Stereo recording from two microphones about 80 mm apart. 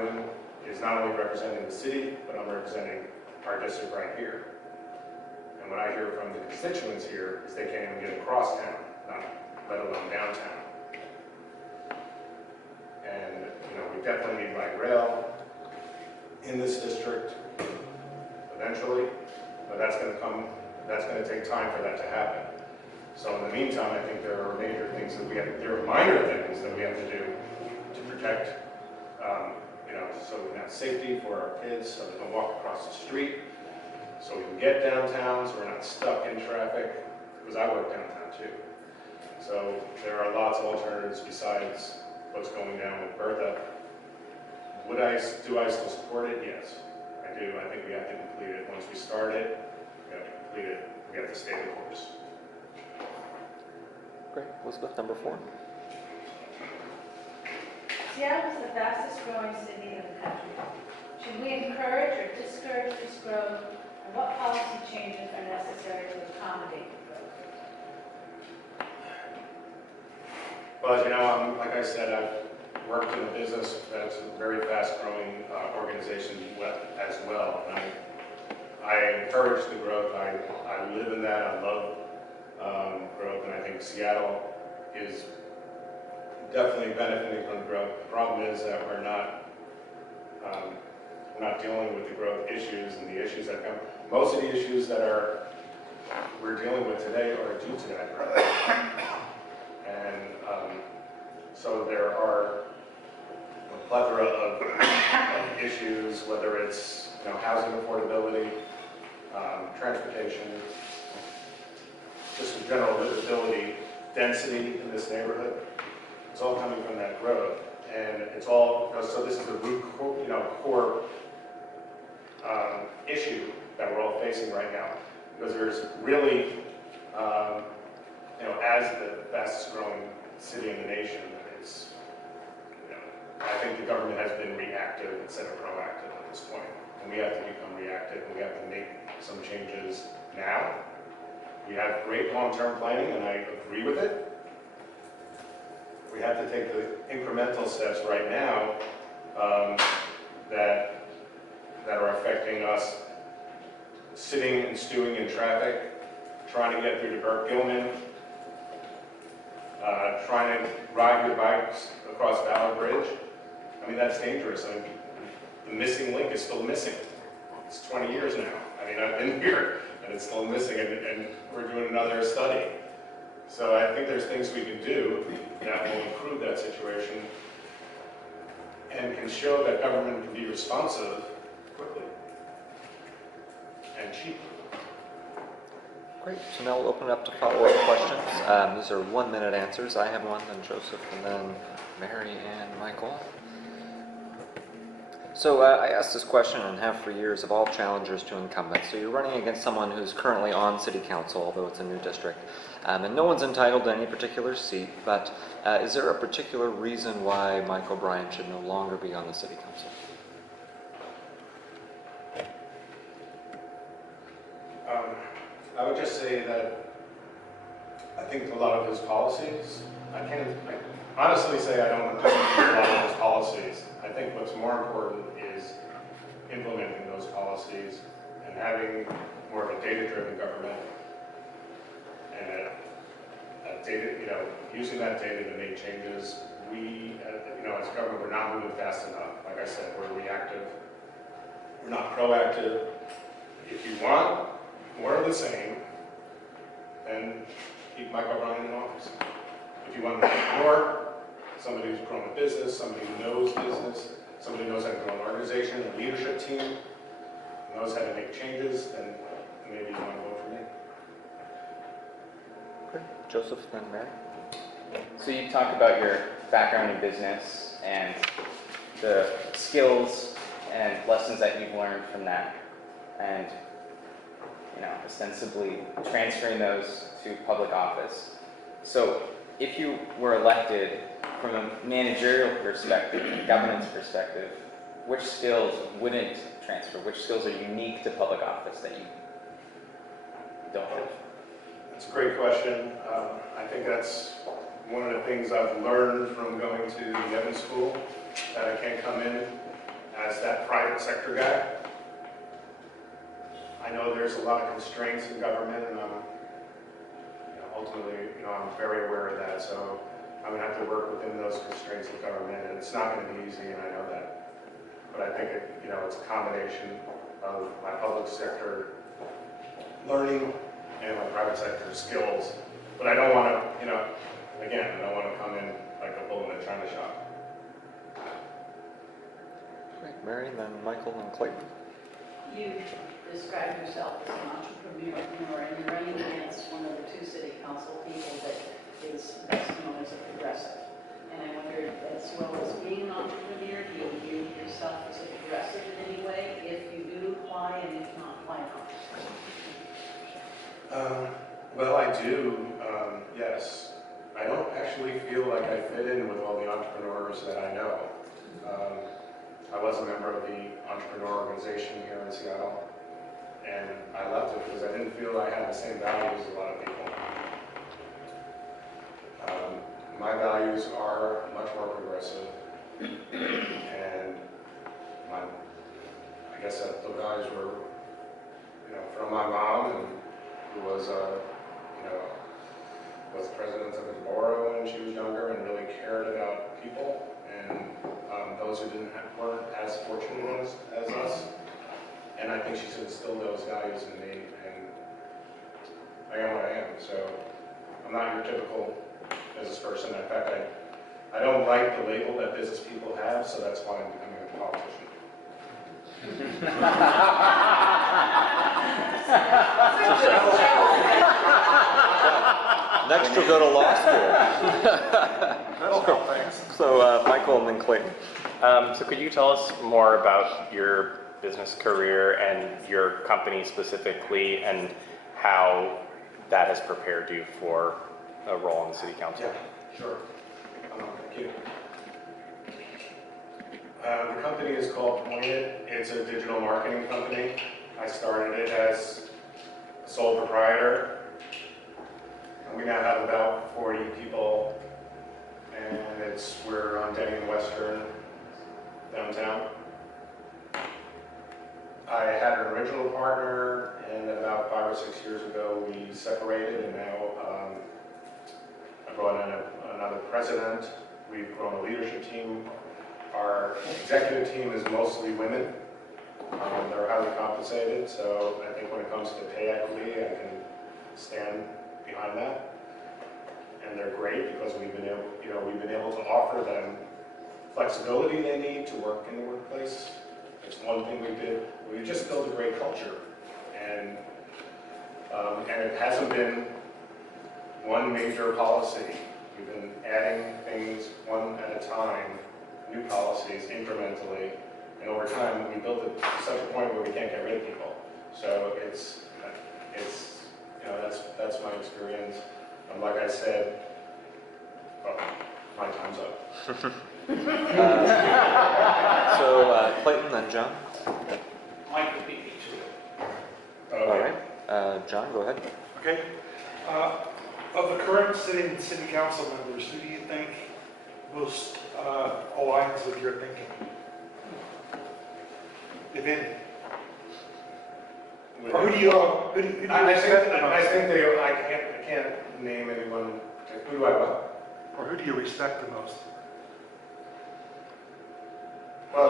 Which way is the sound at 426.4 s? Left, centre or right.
Left.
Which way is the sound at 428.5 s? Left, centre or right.
Centre.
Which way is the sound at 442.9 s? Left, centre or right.
Centre.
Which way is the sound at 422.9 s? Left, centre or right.
Centre.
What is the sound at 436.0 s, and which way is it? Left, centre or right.
A man's voice, centre.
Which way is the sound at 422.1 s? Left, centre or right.
Centre.